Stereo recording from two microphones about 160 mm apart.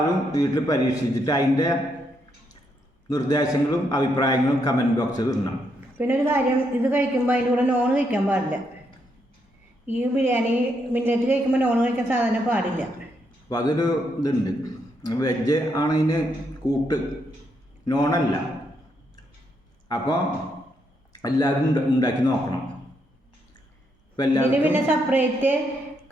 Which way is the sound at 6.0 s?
10° right (ahead or behind).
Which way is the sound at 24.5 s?
10° right (ahead or behind).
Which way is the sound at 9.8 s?
10° right (ahead or behind).